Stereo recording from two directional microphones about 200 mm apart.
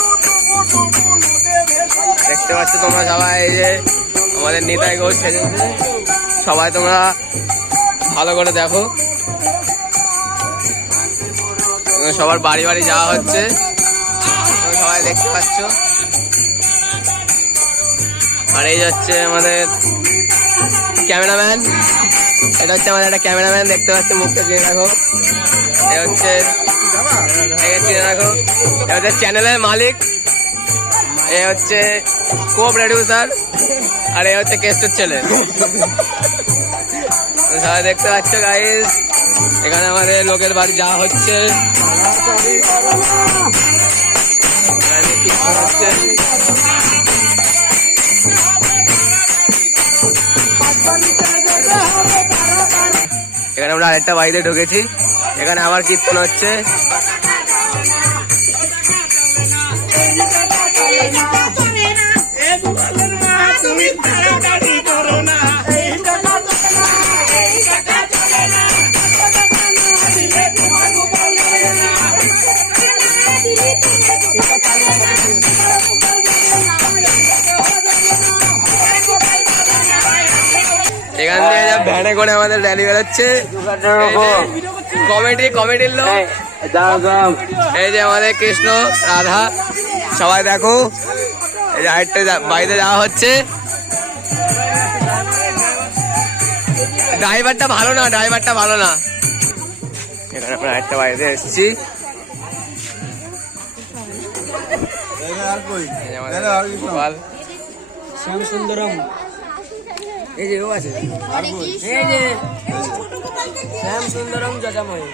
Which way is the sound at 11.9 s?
20° left (ahead or behind).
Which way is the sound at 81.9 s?
10° right (ahead or behind).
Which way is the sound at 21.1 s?
Centre (ahead or behind).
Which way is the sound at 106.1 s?
Centre (ahead or behind).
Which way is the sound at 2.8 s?
15° left (ahead or behind).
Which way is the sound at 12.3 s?
5° left (ahead or behind).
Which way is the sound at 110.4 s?
55° right (ahead or behind).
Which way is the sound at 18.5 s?
5° left (ahead or behind).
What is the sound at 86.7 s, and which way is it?
A man's voice, 20° right (ahead or behind).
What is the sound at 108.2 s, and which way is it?
Speech, 40° right (ahead or behind).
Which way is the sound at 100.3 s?
10° left (ahead or behind).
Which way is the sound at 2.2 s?
10° left (ahead or behind).